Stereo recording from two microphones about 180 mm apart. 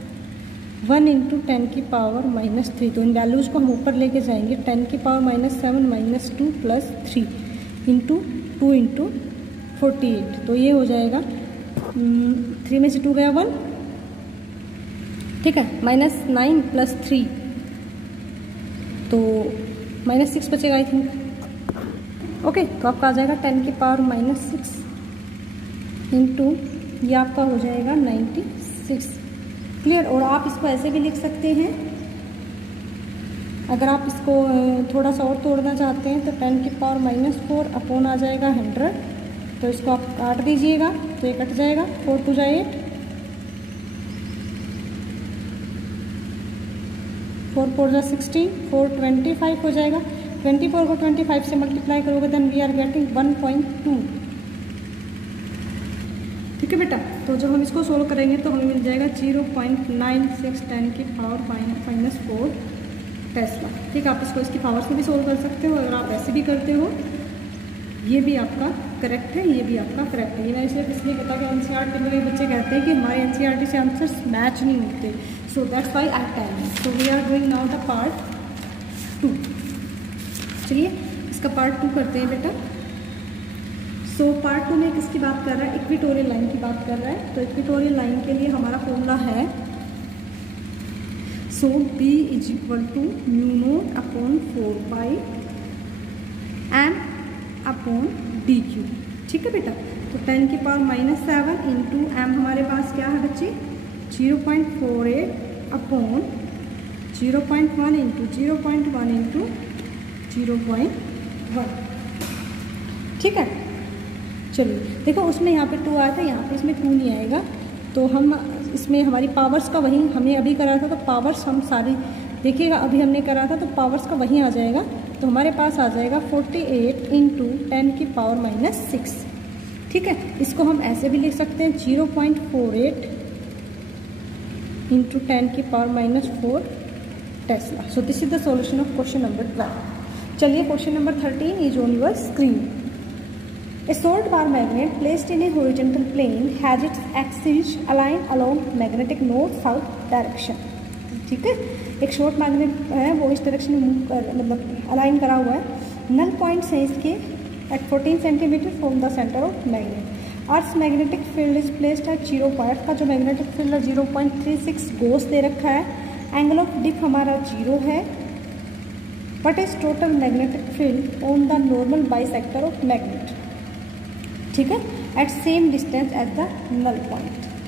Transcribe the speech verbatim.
One into ten की power minus three, तो इन values को हम ऊपर लेके जाएंगे। टेन की power minus seven minus two plus three into two into forty eight, तो ये हो जाएगा थ्री में से टू गया वन, ठीक है, माइनस नाइन प्लस थ्री, तो माइनस सिक्स बचेगा आई थिंक। ओके, तो आपका आ जाएगा टेन की पावर माइनस सिक्स इंटू ये आपका हो जाएगा नाइन्टी सिक्स। क्लियर। और आप इसको ऐसे भी लिख सकते हैं, अगर आप इसको थोड़ा सा और तोड़ना चाहते हैं तो टेन की पावर माइनस फोर अपॉन आ जाएगा हंड्रेड, तो इसको आप काट दीजिएगा तो ये कट जाएगा, फोर टू जाए एट, फोर फोर जा सिक्सटीन, फोर ट्वेंटी फाइव हो जाएगा। ट्वेंटी फोर को ट्वेंटी फाइव से मल्टीप्लाई करोगे then we are getting one point two. ठीक है बेटा, तो जब हम इसको सोल्व करेंगे तो हमें मिल जाएगा zero point nine six ten की पावर माइनस फोर टेस्ला। ठीक है, आप इसको इसकी पावर से भी सोल्व कर सकते हो, अगर आप ऐसे भी करते हो ये भी आपका करेक्ट है, ये भी आपका करेक्ट है। ये मैं सिर्फ इसलिए कहता कि एनसीईआरटी में बच्चे कहते हैं कि हमारे एनसीईआरटी से आंसर्स मैच नहीं होते, so that's why I tell. So we are doing now the part two. चलिए इसका पार्ट टू करते हैं बेटा। सो पार्ट टू में किसकी बात कर रहा है, इक्वेटोरियल लाइन की बात कर रहा है। तो इक्वेटोरियल लाइन के लिए हमारा फॉर्मूला है सो B is equal to mu naught upon four by M upon D Q. ठीक है बेटा, तो टेन की power minus seven into M हमारे पास क्या है बच्चे, zero point four eight upon zero point one into zero point one into zero point one. ठीक है, चलिए देखो उसमें यहाँ पे टू आया था, यहाँ पे इसमें टू नहीं आएगा, तो हम इसमें हमारी पावर्स का वही हमने अभी करा था, तो पावर्स हम सारी देखिएगा अभी हमने करा था, तो पावर्स का वही आ जाएगा। तो हमारे पास आ जाएगा फोर्टी एट इंटू टेन की पावर माइनस सिक्स। ठीक है, इसको हम ऐसे भी लिख सकते हैं zero point four eight into ten की power minus four Tesla. So this is the solution of question number twelve. चलिए question number thirteen is on your screen. A salt bar magnet placed in a horizontal plane has its axis aligned along magnetic north south direction। ठीक है, एक short magnet है वो इस direction में move कर मतलब अलाइन करा हुआ है। नल पॉइंट्स हैं इसके eight fourteen centimetre from the centre of magnet. Earth magnetic field is placed at zero point का जो मैग्नेटिक फील्ड है जीरो पॉइंट थ्री सिक्स गोस दे रखा है। एंगल ऑफ डिप हमारा जीरो है। What is total magnetic field on the normal bisector of magnet. ठीक है, eight same distance at the null point.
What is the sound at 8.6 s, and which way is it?
A woman's voice, 40° right (ahead or behind).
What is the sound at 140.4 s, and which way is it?
A woman's voice, 25° right (ahead or behind).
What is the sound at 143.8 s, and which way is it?
A woman's voice, 40° right (ahead or behind).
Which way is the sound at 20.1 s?
35° right (ahead or behind).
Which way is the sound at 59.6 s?
40° right (ahead or behind).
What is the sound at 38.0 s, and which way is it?
A woman's voice, 25° right (ahead or behind).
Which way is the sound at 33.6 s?
25° right (ahead or behind).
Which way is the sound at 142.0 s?
15° right (ahead or behind).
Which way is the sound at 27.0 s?
35° right (ahead or behind).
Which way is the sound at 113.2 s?
30° right (ahead or behind).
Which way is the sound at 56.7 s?
40° right (ahead or behind).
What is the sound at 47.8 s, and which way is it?
A woman's voice, 30° right (ahead or behind).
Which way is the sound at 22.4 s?
5° right (ahead or behind).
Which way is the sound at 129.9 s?
45° right (ahead or behind).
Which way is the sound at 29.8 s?
25° right (ahead or behind).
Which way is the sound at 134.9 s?
35° right (ahead or behind).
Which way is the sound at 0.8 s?
35° right (ahead or behind).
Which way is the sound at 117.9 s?
30° right (ahead or behind).